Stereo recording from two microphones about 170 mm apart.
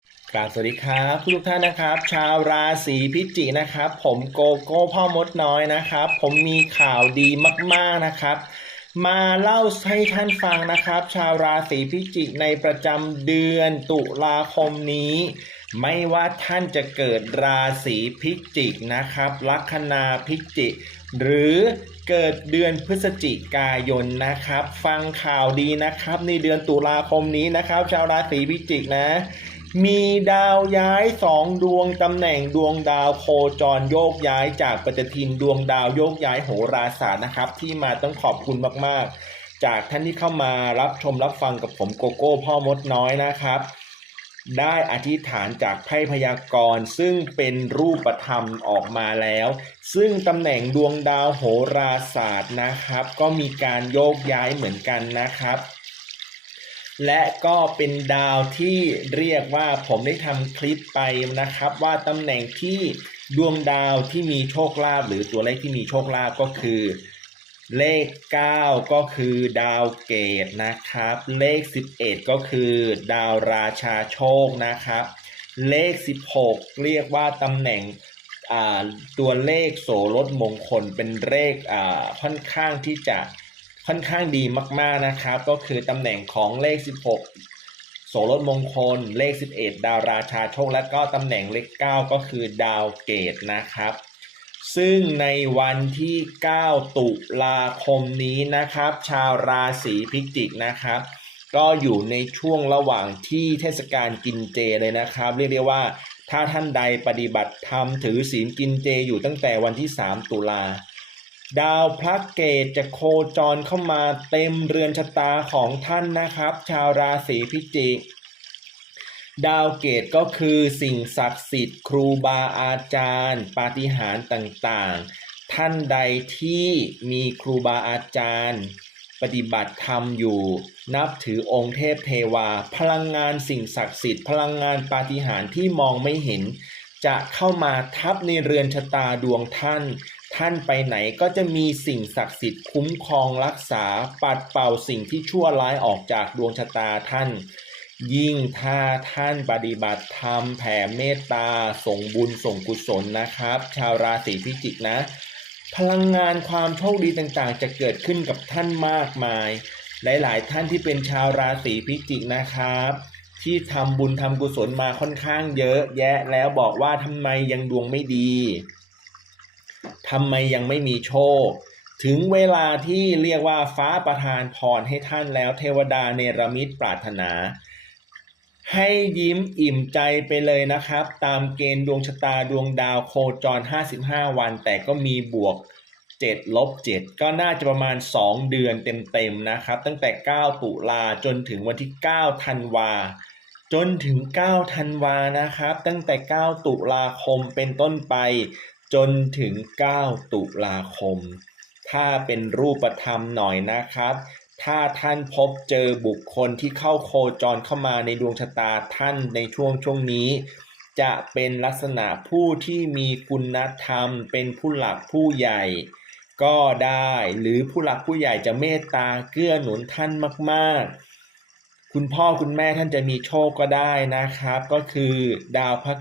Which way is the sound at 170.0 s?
35° right (ahead or behind).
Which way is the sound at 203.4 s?
30° right (ahead or behind).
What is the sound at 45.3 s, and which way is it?
Speech, 30° right (ahead or behind).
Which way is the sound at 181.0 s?
35° right (ahead or behind).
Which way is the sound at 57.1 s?
40° right (ahead or behind).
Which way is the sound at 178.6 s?
35° right (ahead or behind).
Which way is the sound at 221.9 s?
30° right (ahead or behind).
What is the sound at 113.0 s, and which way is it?
Speech, 35° right (ahead or behind).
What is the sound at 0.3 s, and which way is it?
Speech, 40° right (ahead or behind).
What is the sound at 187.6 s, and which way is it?
Speech, 30° right (ahead or behind).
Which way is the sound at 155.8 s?
40° right (ahead or behind).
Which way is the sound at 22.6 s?
40° right (ahead or behind).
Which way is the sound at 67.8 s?
40° right (ahead or behind).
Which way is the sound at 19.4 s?
40° right (ahead or behind).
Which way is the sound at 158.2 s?
40° right (ahead or behind).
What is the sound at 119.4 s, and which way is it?
Speech, 30° right (ahead or behind).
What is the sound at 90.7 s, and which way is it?
Speech, 40° right (ahead or behind).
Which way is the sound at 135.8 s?
30° right (ahead or behind).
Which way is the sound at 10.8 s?
30° right (ahead or behind).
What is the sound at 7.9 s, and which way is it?
Speech, 35° right (ahead or behind).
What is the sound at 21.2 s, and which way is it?
Speech, 35° right (ahead or behind).